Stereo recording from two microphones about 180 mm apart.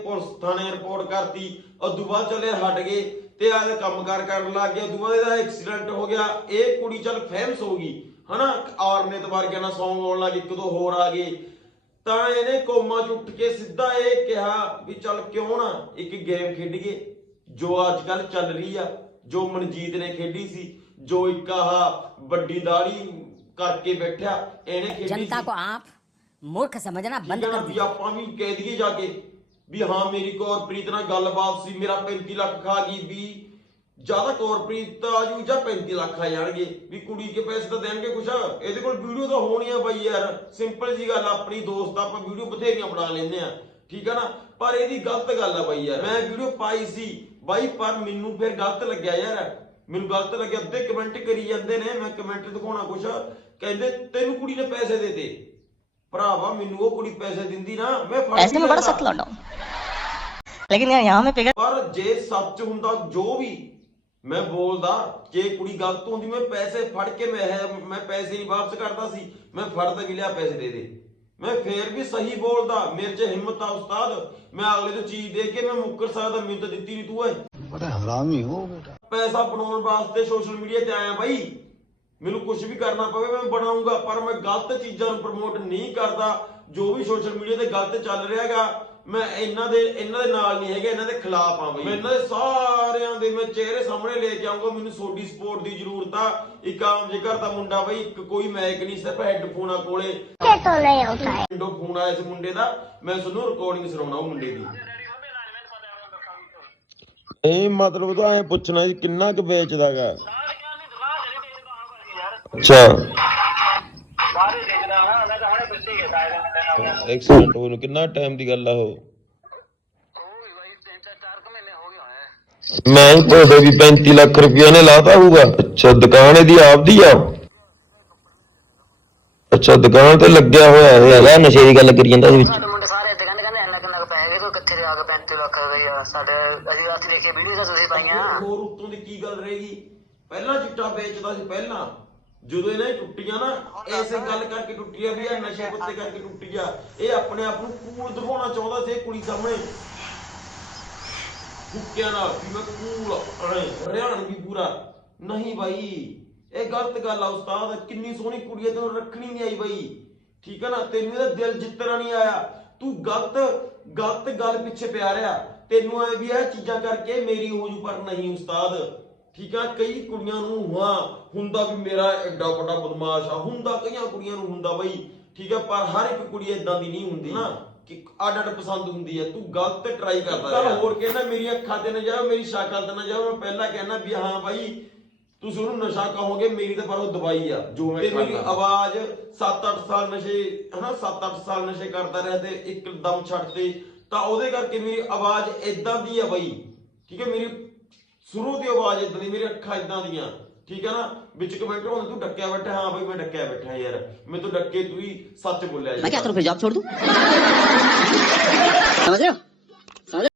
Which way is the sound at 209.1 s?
Centre (ahead or behind).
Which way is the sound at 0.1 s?
Centre (ahead or behind).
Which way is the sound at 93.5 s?
Centre (ahead or behind).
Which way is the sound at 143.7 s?
Centre (ahead or behind).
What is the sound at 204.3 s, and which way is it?
A man's voice, centre (ahead or behind).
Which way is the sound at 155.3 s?
Centre (ahead or behind).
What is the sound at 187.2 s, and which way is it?
A man's voice, centre (ahead or behind).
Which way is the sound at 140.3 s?
5° right (ahead or behind).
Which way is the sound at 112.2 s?
10° right (ahead or behind).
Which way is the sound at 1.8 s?
Centre (ahead or behind).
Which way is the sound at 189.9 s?
Centre (ahead or behind).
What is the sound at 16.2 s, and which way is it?
A man's voice, centre (ahead or behind).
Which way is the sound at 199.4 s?
Centre (ahead or behind).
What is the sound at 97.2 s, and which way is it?
A child's voice, centre (ahead or behind).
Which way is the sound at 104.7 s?
10° right (ahead or behind).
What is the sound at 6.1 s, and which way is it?
A man's voice, centre (ahead or behind).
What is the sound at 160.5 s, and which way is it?
A man's voice, centre (ahead or behind).